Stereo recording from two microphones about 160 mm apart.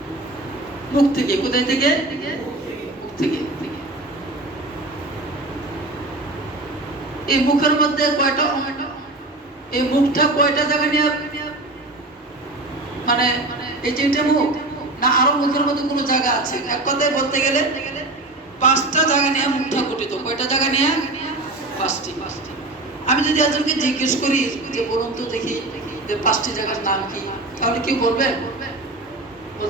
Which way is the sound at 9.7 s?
65° left (ahead or behind).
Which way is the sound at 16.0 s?
60° left (ahead or behind).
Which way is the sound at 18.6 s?
50° left (ahead or behind).